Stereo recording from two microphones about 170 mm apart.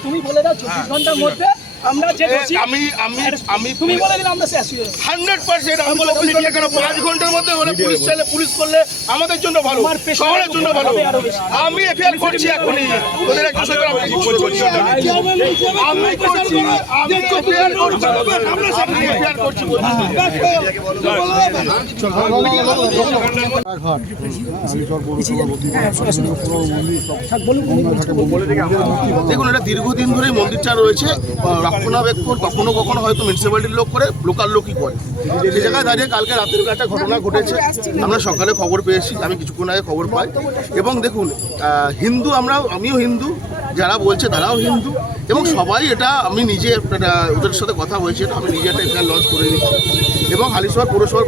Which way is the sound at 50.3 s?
5° right (ahead or behind).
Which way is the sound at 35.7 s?
10° right (ahead or behind).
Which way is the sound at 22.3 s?
35° right (ahead or behind).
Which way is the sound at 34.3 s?
5° right (ahead or behind).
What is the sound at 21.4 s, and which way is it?
Speech, 40° left (ahead or behind).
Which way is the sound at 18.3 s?
15° left (ahead or behind).